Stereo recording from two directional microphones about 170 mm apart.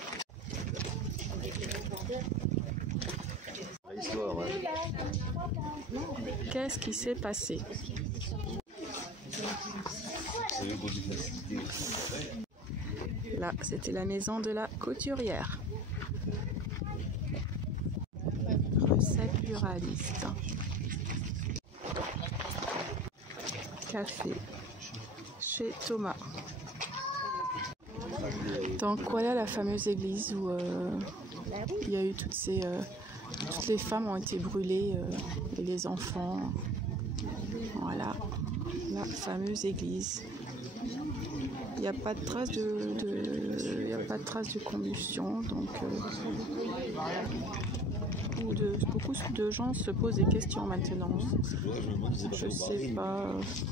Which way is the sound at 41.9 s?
30° right (ahead or behind).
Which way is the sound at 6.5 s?
5° right (ahead or behind).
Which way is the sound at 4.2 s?
10° right (ahead or behind).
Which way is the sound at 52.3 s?
10° right (ahead or behind).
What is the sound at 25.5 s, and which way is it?
Speech, 5° right (ahead or behind).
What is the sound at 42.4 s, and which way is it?
Speech, 50° right (ahead or behind).